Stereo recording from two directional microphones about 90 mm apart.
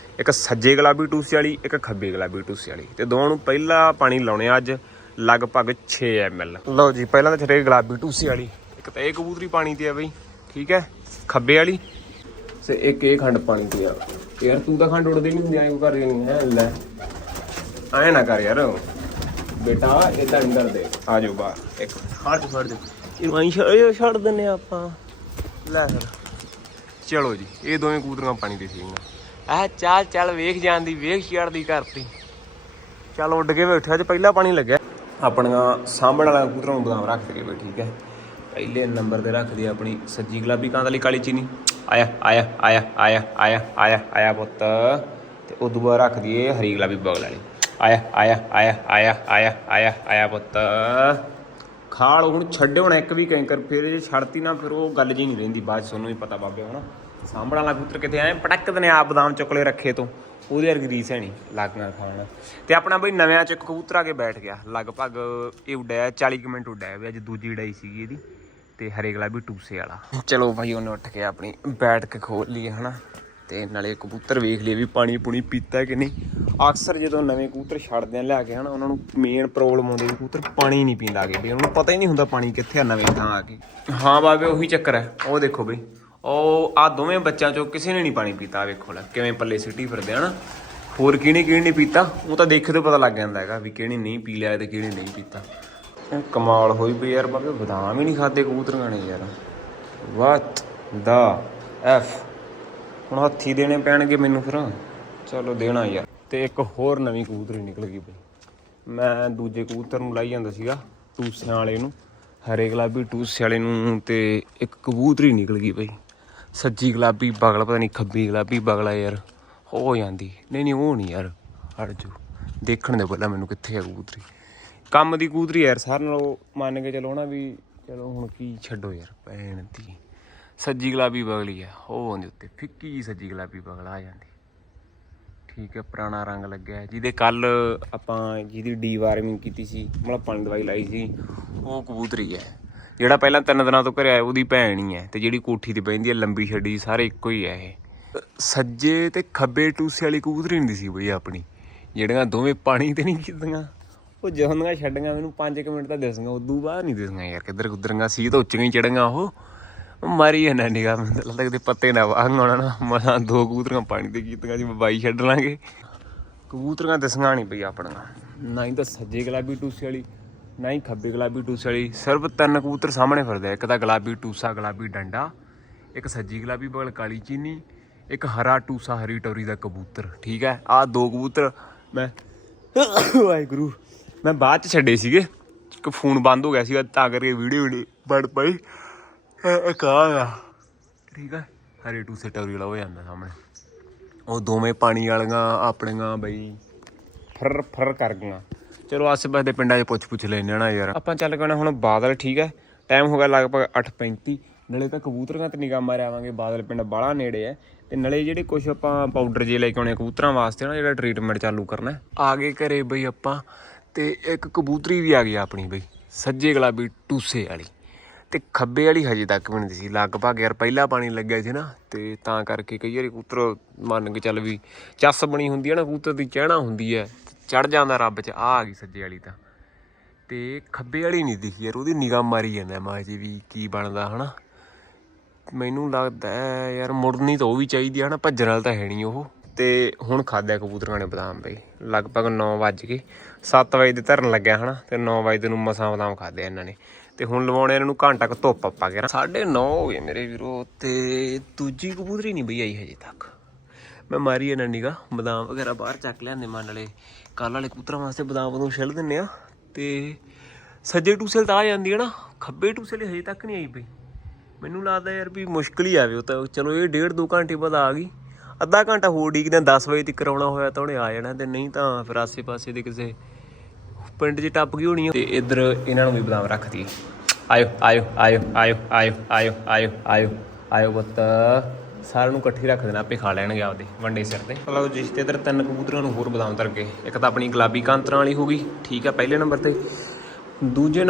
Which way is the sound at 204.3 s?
65° left (ahead or behind).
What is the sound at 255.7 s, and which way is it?
Speech, 30° left (ahead or behind).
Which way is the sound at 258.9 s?
40° right (ahead or behind).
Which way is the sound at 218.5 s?
50° right (ahead or behind).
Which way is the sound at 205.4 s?
20° right (ahead or behind).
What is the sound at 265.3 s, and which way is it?
Speech, 15° right (ahead or behind).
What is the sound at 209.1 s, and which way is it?
Speech, 5° left (ahead or behind).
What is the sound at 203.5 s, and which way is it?
Speech, 10° right (ahead or behind).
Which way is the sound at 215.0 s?
20° right (ahead or behind).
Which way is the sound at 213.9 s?
35° right (ahead or behind).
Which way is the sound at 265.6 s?
35° right (ahead or behind).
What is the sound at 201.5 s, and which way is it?
Speech, 20° right (ahead or behind).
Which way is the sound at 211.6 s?
20° right (ahead or behind).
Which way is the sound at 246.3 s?
20° right (ahead or behind).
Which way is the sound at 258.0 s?
50° right (ahead or behind).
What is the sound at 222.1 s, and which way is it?
Speech, 20° right (ahead or behind).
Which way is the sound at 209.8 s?
10° right (ahead or behind).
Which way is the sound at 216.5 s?
Centre (ahead or behind).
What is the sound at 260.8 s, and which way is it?
Speech, 25° right (ahead or behind).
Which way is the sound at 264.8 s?
5° right (ahead or behind).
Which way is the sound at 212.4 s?
25° right (ahead or behind).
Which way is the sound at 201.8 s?
5° right (ahead or behind).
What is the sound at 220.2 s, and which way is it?
Speech, 35° right (ahead or behind).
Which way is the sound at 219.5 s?
25° right (ahead or behind).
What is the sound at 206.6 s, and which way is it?
Speech, 15° right (ahead or behind).